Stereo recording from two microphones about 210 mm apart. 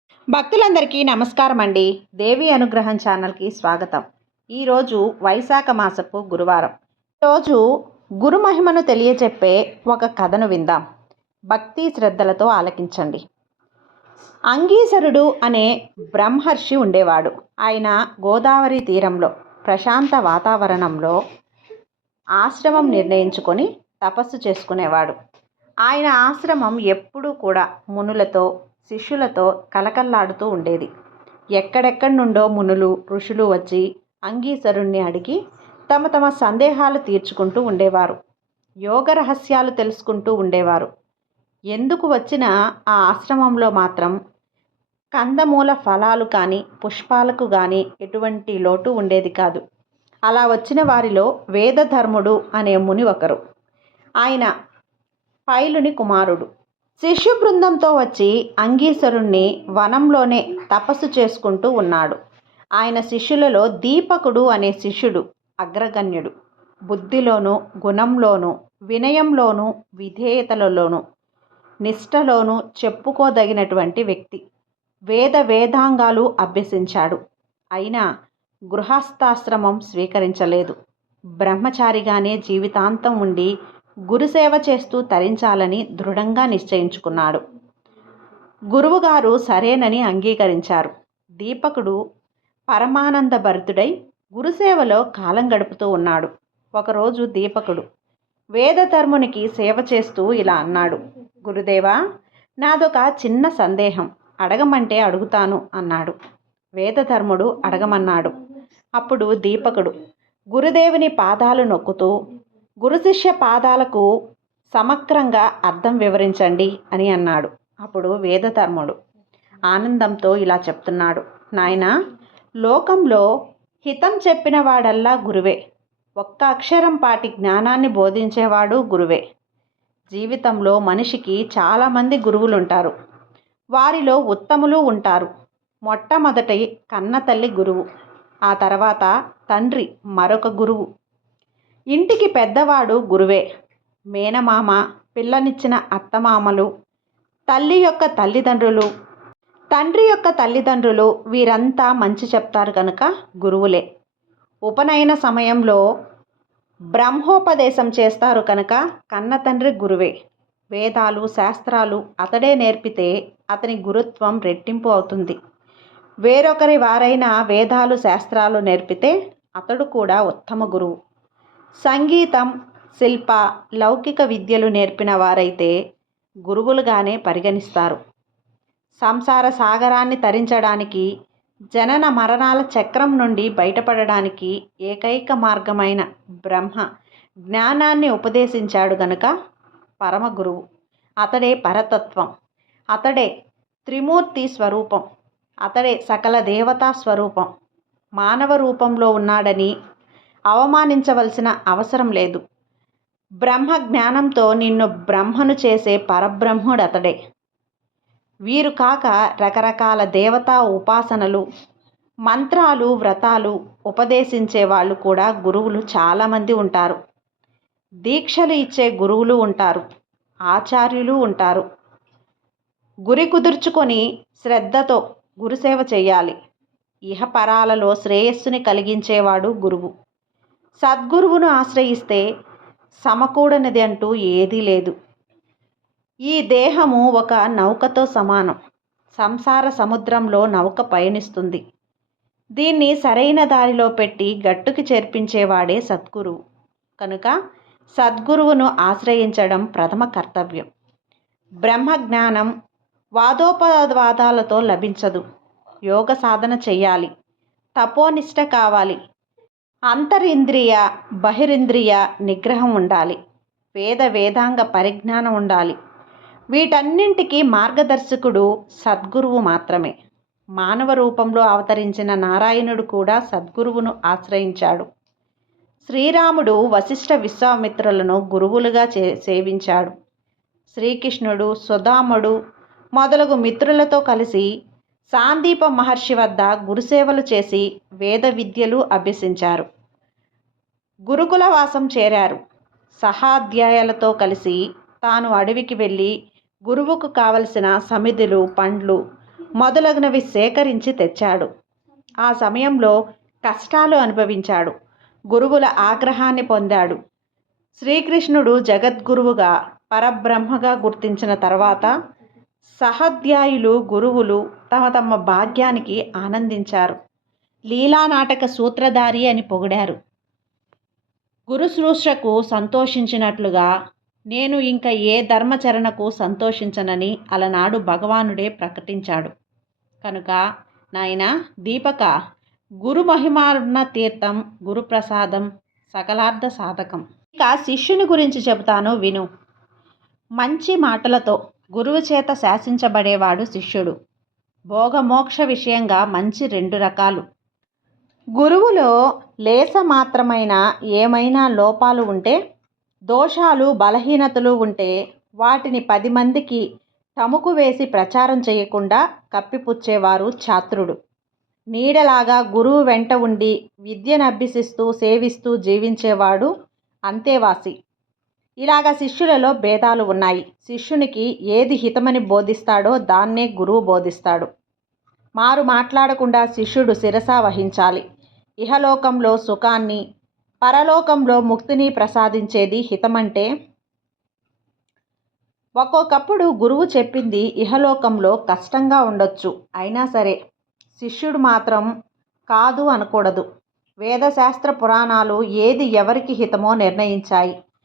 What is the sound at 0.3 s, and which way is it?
Speech, 30° right (ahead or behind).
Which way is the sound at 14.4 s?
25° right (ahead or behind).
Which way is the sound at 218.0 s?
20° right (ahead or behind).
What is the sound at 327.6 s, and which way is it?
A woman's voice, 25° right (ahead or behind).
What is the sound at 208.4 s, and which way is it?
A woman's voice, 20° right (ahead or behind).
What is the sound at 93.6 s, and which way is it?
Speech, 25° right (ahead or behind).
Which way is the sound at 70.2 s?
25° right (ahead or behind).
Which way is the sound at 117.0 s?
25° right (ahead or behind).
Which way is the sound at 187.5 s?
20° right (ahead or behind).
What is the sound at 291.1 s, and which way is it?
A woman's voice, 25° right (ahead or behind).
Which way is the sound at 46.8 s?
25° right (ahead or behind).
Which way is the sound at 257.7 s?
25° right (ahead or behind).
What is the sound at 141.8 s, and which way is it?
Speech, 20° right (ahead or behind).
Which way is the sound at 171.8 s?
20° right (ahead or behind).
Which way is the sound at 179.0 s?
20° right (ahead or behind).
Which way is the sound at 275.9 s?
25° right (ahead or behind).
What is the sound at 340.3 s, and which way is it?
Speech, 20° right (ahead or behind).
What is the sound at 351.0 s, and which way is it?
A woman's voice, 20° right (ahead or behind).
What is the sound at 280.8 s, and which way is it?
A woman's voice, 25° right (ahead or behind).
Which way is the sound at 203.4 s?
20° right (ahead or behind).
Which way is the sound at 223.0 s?
20° right (ahead or behind).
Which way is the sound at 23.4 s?
20° right (ahead or behind).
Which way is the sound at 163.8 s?
20° right (ahead or behind).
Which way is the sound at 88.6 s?
25° right (ahead or behind).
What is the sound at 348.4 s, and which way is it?
A woman's voice, 15° right (ahead or behind).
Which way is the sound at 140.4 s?
25° right (ahead or behind).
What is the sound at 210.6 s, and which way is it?
A woman's voice, 20° right (ahead or behind).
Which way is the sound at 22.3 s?
20° right (ahead or behind).